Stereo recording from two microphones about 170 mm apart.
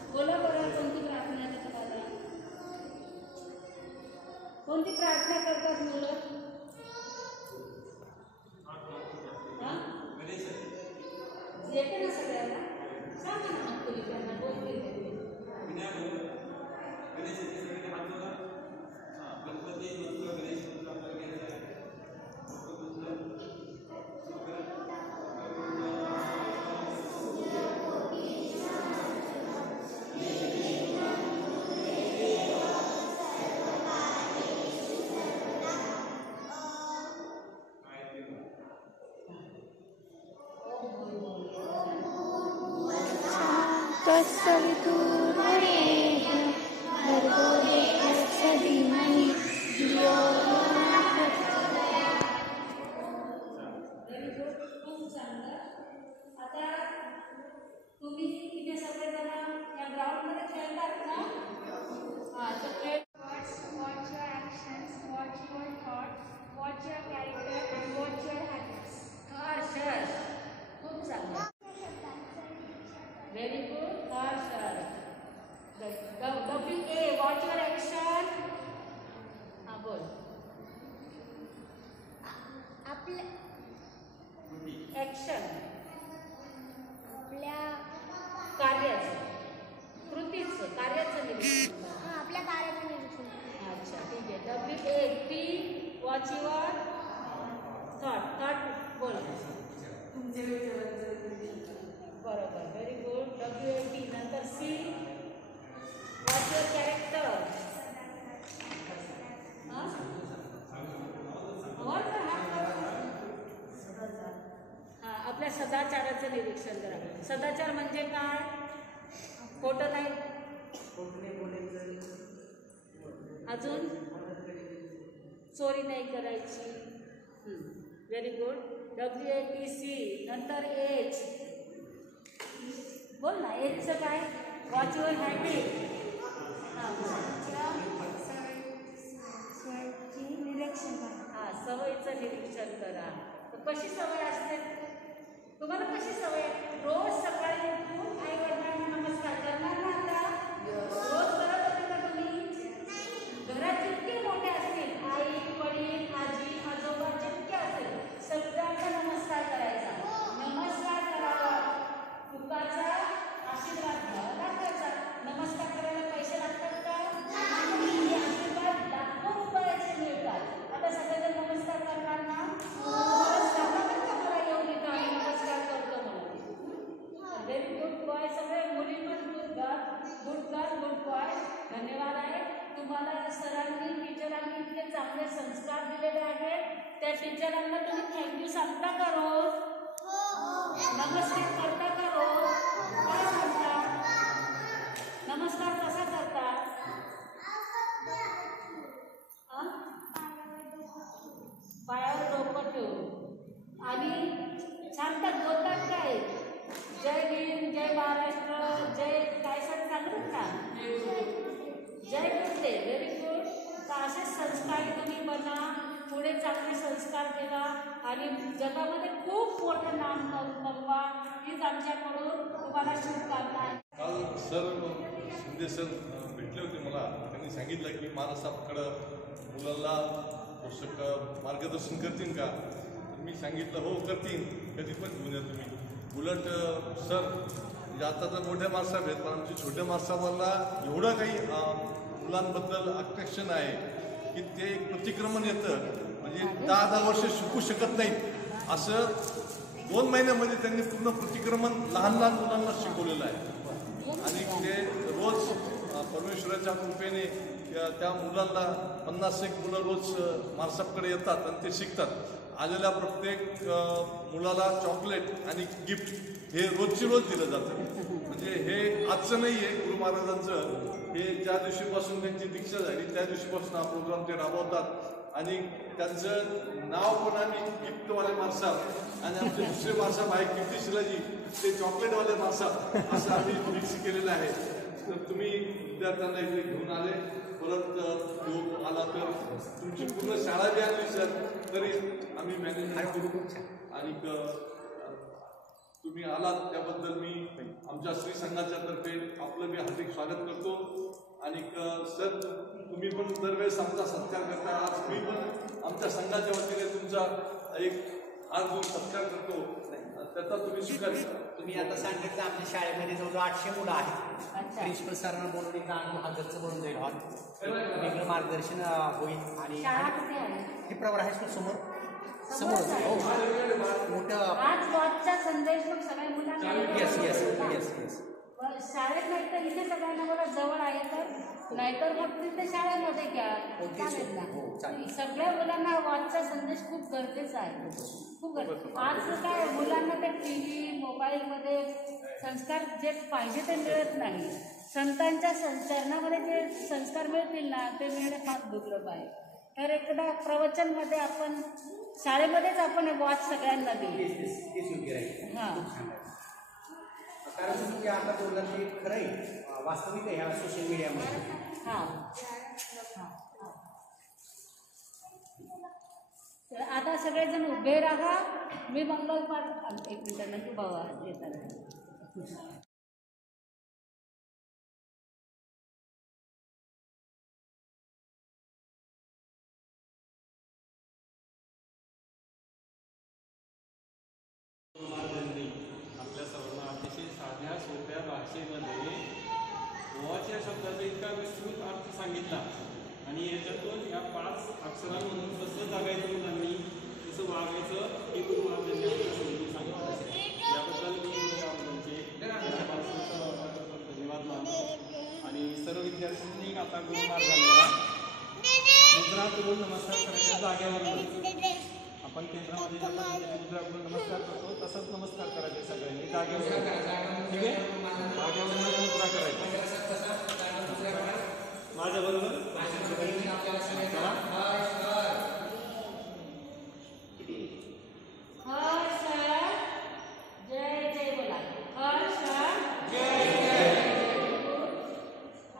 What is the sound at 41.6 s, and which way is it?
Music, centre (ahead or behind).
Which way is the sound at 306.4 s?
Centre (ahead or behind).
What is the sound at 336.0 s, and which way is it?
A woman's voice, centre (ahead or behind).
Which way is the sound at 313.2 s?
Centre (ahead or behind).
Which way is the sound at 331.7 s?
Centre (ahead or behind).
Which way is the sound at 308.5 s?
Centre (ahead or behind).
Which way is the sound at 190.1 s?
25° right (ahead or behind).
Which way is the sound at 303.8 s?
Centre (ahead or behind).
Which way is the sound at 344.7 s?
Centre (ahead or behind).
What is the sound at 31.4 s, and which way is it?
Music, centre (ahead or behind).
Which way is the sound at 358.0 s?
Centre (ahead or behind).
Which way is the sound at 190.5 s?
Centre (ahead or behind).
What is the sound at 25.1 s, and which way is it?
Music, centre (ahead or behind).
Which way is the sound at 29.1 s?
Centre (ahead or behind).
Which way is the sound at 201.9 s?
Centre (ahead or behind).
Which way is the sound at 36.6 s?
Centre (ahead or behind).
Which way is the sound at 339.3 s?
Centre (ahead or behind).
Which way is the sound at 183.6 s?
Centre (ahead or behind).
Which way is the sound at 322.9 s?
Centre (ahead or behind).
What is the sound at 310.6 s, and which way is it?
A woman's voice, centre (ahead or behind).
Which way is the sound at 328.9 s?
Centre (ahead or behind).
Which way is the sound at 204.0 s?
Centre (ahead or behind).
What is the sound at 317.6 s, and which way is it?
A woman's voice, centre (ahead or behind).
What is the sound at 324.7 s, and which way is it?
A woman's voice, centre (ahead or behind).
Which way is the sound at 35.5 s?
Centre (ahead or behind).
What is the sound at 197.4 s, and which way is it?
Child singing, centre (ahead or behind).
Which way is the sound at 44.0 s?
20° left (ahead or behind).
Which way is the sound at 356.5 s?
Centre (ahead or behind).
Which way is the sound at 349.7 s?
Centre (ahead or behind).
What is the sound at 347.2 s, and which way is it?
A woman's voice, centre (ahead or behind).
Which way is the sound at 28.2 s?
Centre (ahead or behind).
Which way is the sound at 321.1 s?
Centre (ahead or behind).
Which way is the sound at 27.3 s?
Centre (ahead or behind).